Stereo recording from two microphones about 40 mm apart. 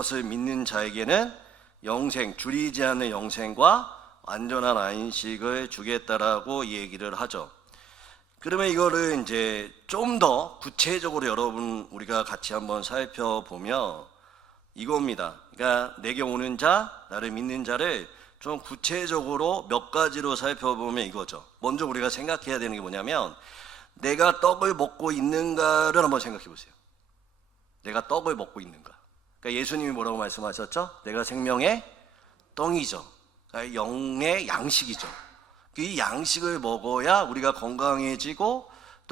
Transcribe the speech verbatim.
것을 믿는 자에게는 영생, 줄이지 않는 영생과 완전한 안식을 주겠다라고 얘기를 하죠. 그러면 이거를 이제 좀 더 구체적으로 여러분 우리가 같이 한번 살펴보면 이겁니다. 그러니까 내게 오는 자, 나를 믿는 자를 좀 구체적으로 몇 가지로 살펴보면 이거죠. 먼저 우리가 생각해야 되는 게 뭐냐면 내가 떡을 먹고 있는가를 한번 생각해 보세요. 내가 떡을 먹고 있는가. 그러니까 예수님이 뭐라고 말씀하셨죠? 내가 생명의 떡이죠. 그러니까 영의 양식이죠. 이 양식을 먹어야 우리가 건강해지고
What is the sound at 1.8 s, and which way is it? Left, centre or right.
A man's voice, left.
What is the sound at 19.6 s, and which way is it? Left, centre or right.
A man's voice, centre.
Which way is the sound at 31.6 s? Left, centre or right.
Centre.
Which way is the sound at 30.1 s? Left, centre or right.
Left.